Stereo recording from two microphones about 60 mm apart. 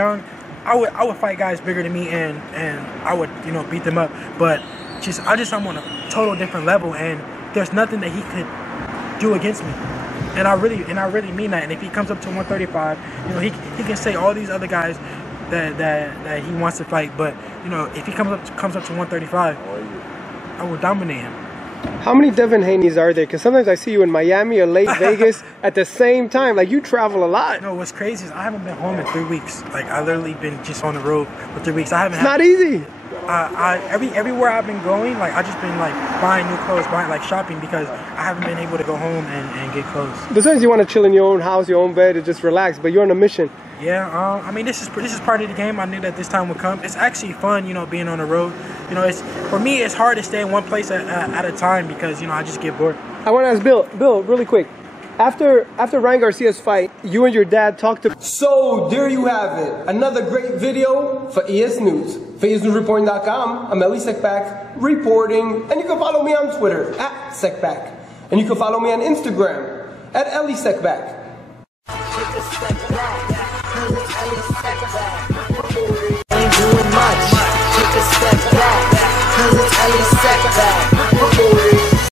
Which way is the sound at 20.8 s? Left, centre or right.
Centre.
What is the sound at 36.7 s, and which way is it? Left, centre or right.
Speech, centre.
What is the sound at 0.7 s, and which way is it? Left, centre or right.
Speech, centre.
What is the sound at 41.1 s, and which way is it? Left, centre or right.
Speech, centre.